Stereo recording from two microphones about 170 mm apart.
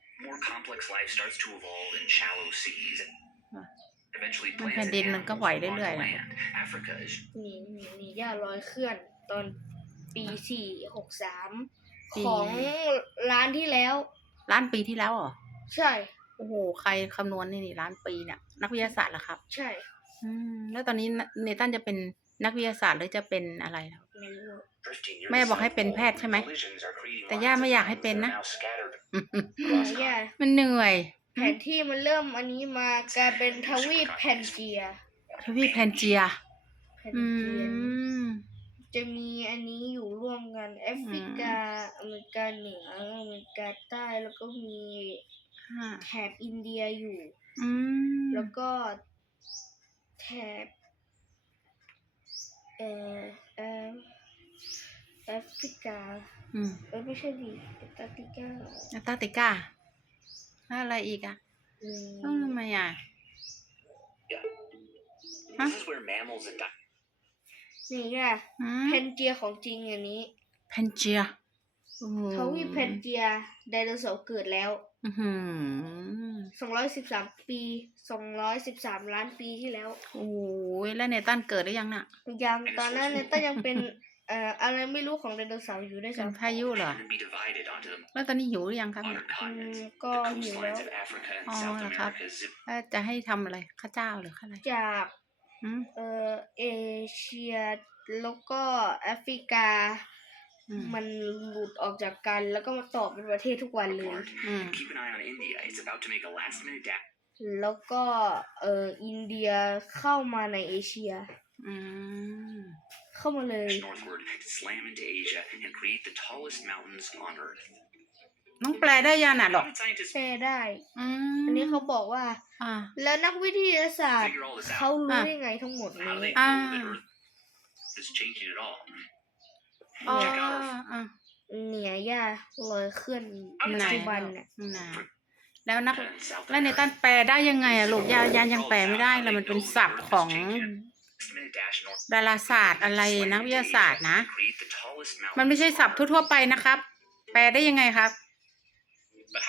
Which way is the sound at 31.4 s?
15° left (ahead or behind).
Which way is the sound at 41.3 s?
20° left (ahead or behind).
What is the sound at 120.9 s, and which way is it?
Speech, 5° left (ahead or behind).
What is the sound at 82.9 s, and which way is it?
A woman's voice, 15° left (ahead or behind).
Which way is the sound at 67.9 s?
15° left (ahead or behind).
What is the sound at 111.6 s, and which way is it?
Speech, 5° left (ahead or behind).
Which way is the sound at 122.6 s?
5° left (ahead or behind).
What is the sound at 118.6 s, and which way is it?
Speech, 5° left (ahead or behind).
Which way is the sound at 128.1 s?
Centre (ahead or behind).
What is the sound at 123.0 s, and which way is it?
A woman's voice, 20° left (ahead or behind).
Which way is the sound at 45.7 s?
Centre (ahead or behind).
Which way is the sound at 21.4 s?
5° right (ahead or behind).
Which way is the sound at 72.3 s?
20° left (ahead or behind).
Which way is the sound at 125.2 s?
20° left (ahead or behind).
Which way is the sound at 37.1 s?
5° left (ahead or behind).